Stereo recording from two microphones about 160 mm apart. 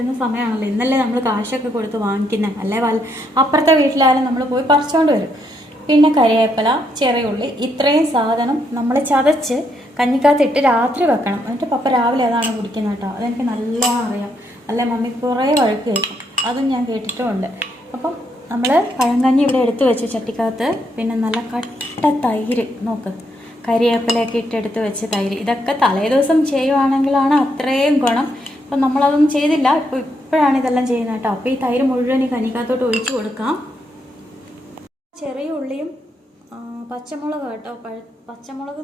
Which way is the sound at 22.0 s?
10° left (ahead or behind).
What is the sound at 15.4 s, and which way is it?
A woman's voice, 25° right (ahead or behind).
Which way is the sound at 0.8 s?
10° right (ahead or behind).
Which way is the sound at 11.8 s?
25° right (ahead or behind).